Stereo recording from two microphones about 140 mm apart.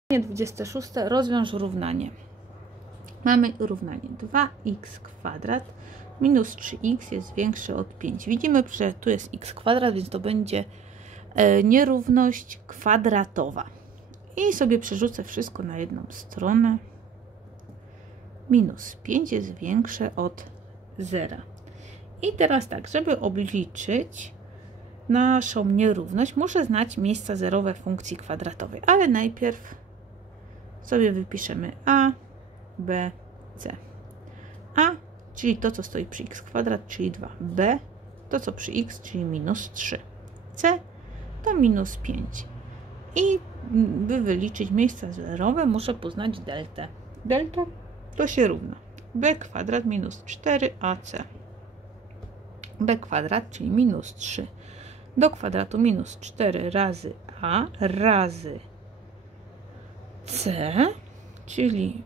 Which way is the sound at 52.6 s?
55° right (ahead or behind).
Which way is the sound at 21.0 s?
55° right (ahead or behind).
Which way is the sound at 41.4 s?
70° right (ahead or behind).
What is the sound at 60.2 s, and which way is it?
A woman's voice, 50° right (ahead or behind).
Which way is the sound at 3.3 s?
80° right.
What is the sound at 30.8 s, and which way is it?
Speech, 70° right (ahead or behind).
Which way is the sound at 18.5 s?
70° right (ahead or behind).